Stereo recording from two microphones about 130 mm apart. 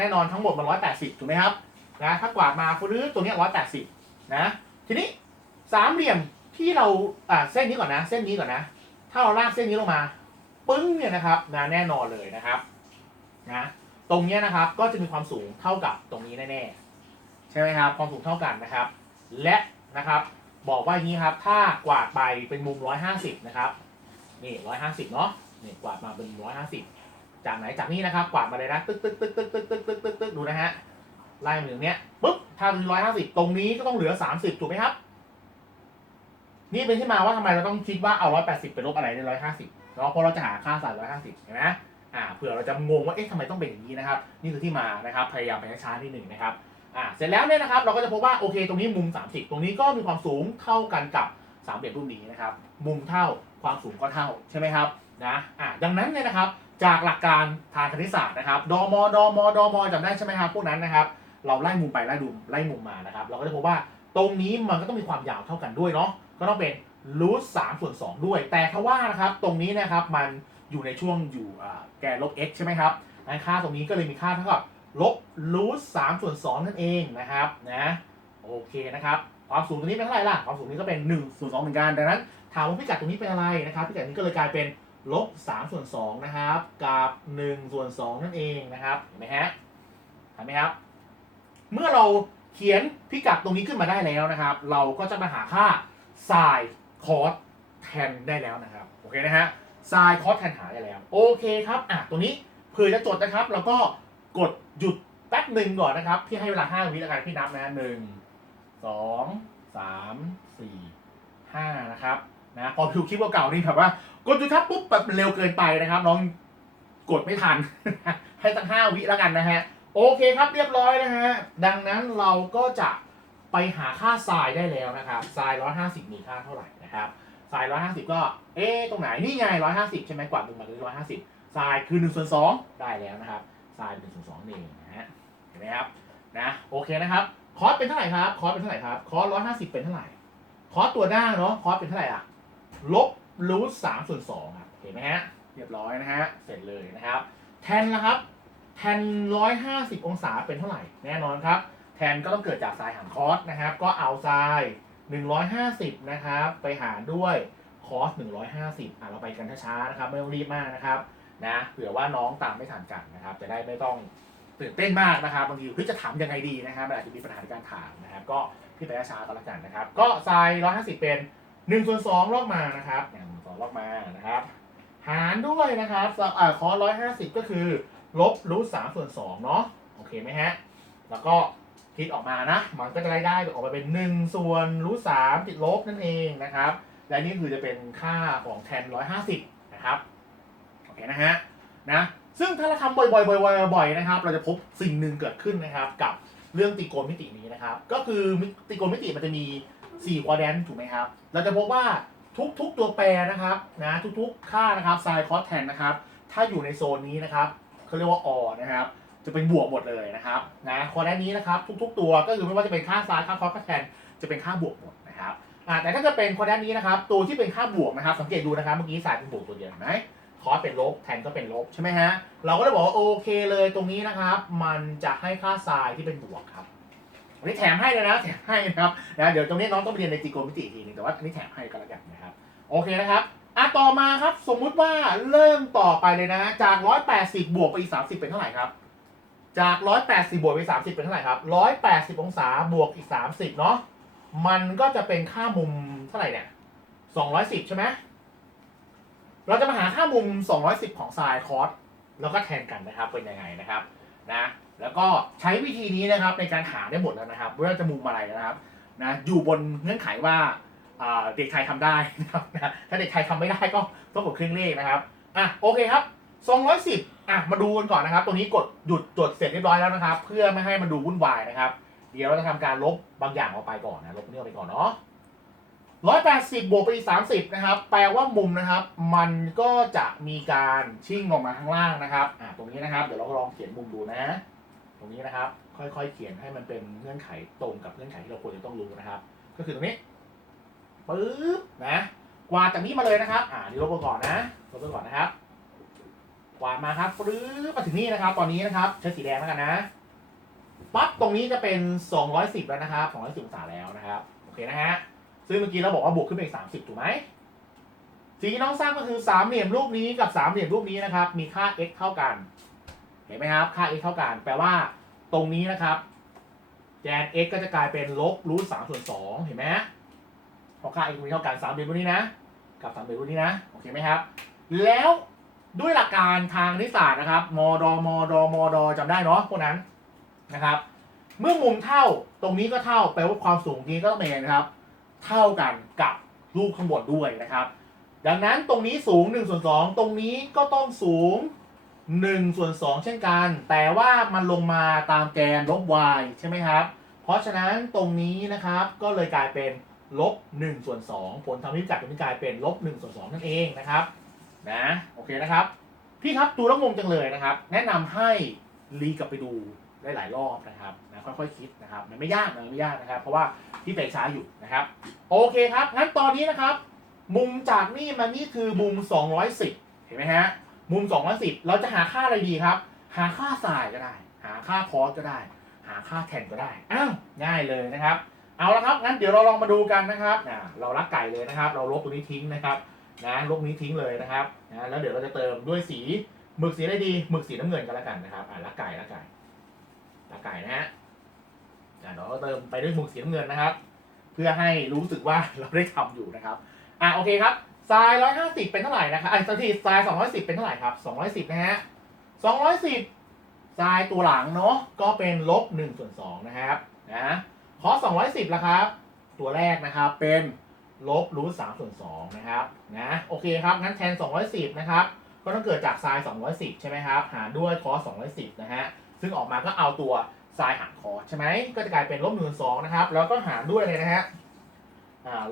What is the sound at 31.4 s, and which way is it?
Speech, 10° right (ahead or behind).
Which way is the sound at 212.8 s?
15° right (ahead or behind).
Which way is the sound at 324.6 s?
10° right (ahead or behind).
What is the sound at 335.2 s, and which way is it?
Speech, 20° right (ahead or behind).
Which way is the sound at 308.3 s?
10° right (ahead or behind).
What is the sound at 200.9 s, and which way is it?
Speech, 25° right (ahead or behind).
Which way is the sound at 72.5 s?
15° right (ahead or behind).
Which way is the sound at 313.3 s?
15° right (ahead or behind).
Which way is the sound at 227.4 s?
20° right (ahead or behind).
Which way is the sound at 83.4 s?
10° right (ahead or behind).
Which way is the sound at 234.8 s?
15° right (ahead or behind).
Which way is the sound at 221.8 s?
20° right (ahead or behind).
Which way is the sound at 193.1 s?
10° right (ahead or behind).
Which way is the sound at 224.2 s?
15° right (ahead or behind).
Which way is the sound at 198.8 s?
15° right (ahead or behind).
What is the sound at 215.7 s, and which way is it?
Speech, 15° right (ahead or behind).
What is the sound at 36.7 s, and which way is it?
Speech, 10° right (ahead or behind).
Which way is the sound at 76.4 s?
10° right (ahead or behind).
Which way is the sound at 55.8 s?
10° right (ahead or behind).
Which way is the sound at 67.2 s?
10° right (ahead or behind).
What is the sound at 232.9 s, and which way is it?
Speech, 15° right (ahead or behind).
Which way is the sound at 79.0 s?
10° right (ahead or behind).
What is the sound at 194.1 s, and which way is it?
Speech, 20° right (ahead or behind).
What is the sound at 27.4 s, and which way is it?
Speech, 10° right (ahead or behind).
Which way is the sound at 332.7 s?
10° right (ahead or behind).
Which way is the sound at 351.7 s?
10° right (ahead or behind).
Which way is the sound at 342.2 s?
5° right (ahead or behind).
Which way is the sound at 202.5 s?
15° right (ahead or behind).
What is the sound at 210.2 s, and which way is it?
Speech, 15° right (ahead or behind).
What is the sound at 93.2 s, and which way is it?
Speech, 10° right (ahead or behind).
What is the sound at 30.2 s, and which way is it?
Speech, 10° right (ahead or behind).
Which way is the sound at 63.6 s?
10° right (ahead or behind).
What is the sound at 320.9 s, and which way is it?
Speech, 15° right (ahead or behind).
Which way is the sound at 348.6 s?
10° right (ahead or behind).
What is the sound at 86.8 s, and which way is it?
Speech, 5° right (ahead or behind).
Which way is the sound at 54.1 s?
20° right (ahead or behind).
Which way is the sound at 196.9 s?
10° right (ahead or behind).